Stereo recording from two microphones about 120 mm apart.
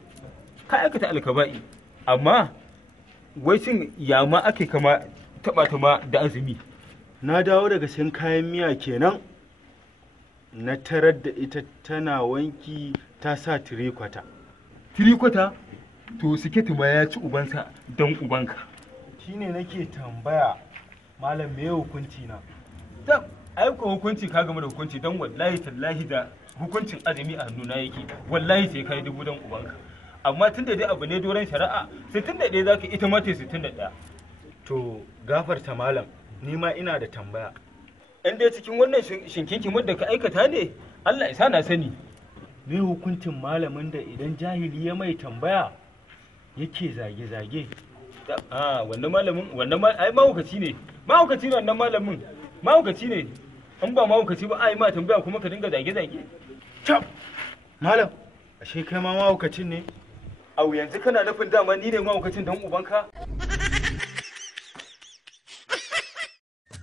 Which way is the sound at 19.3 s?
Centre (ahead or behind).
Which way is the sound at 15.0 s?
15° left (ahead or behind).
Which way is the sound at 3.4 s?
20° left (ahead or behind).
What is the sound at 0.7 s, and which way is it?
Speech, 15° left (ahead or behind).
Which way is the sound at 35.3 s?
5° right (ahead or behind).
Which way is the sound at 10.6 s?
Centre (ahead or behind).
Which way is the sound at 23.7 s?
10° left (ahead or behind).